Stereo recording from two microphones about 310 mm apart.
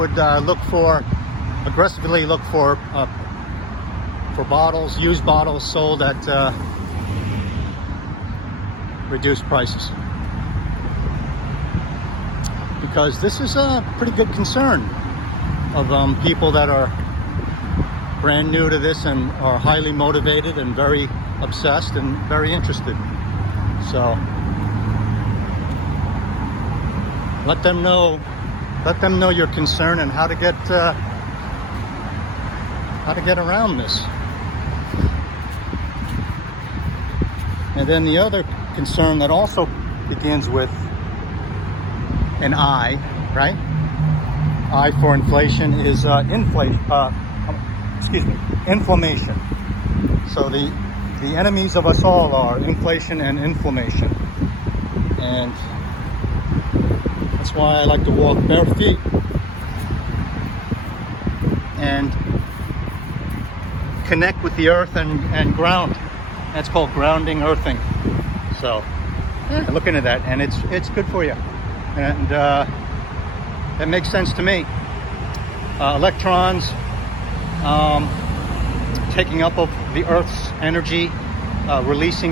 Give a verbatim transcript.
Would uh, look for, aggressively look for uh, for bottles, used bottles sold at uh, reduced prices, because this is a pretty good concern of um, people that are brand new to this and are highly motivated and very obsessed and very interested. So let them know, let them know your concern and how to get uh, how to get around this. And then the other concern that also begins with an I, right? I for inflation is uh, inflation. Uh, excuse me, inflammation. So the the enemies of us all are inflation and inflammation, and that's why I like to walk bare feet. And connect with the earth and, and ground. That's called grounding, earthing. So yeah, look into that, and it's it's good for you, and uh, that makes sense to me. Uh, electrons um, taking up of the earth's energy, uh, releasing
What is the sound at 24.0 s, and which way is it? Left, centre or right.
Speech, centre.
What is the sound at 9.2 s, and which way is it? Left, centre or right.
Speech, centre.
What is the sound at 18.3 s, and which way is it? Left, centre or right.
Speech, centre.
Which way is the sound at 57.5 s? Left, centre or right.
Centre.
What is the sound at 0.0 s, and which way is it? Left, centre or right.
Speech, centre.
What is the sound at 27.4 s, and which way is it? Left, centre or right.
Speech, centre.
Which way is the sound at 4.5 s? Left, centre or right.
Centre.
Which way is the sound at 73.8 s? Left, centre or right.
Centre.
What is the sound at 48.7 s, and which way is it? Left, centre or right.
Speech, centre.